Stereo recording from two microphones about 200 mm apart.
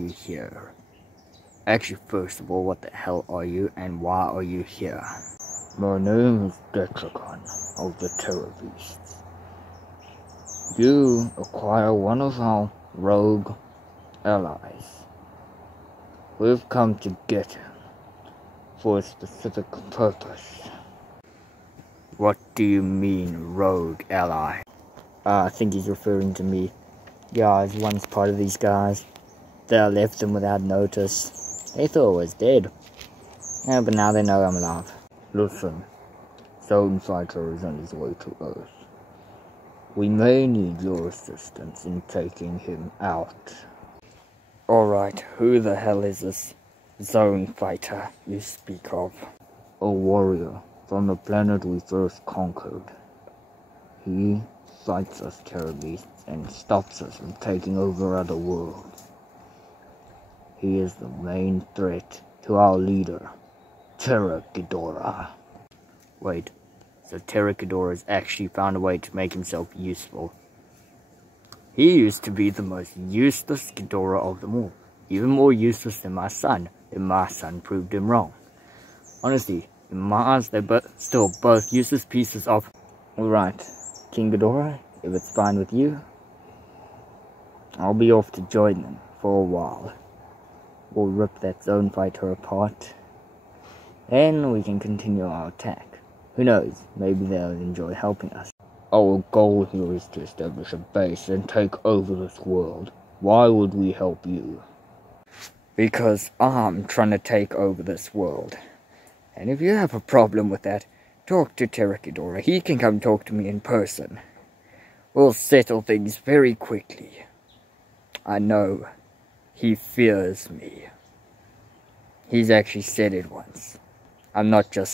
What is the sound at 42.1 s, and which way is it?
Speech, 5° right (ahead or behind).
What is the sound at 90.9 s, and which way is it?
Speech, 15° right (ahead or behind).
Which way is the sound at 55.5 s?
15° right (ahead or behind).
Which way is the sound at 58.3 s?
Centre (ahead or behind).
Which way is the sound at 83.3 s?
10° right (ahead or behind).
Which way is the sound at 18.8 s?
Centre (ahead or behind).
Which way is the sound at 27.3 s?
Centre (ahead or behind).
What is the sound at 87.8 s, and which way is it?
Speech, 10° right (ahead or behind).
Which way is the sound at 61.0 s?
15° right (ahead or behind).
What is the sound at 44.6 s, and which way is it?
Speech, 10° right (ahead or behind).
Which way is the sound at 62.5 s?
5° right (ahead or behind).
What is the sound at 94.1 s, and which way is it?
Speech, 10° right (ahead or behind).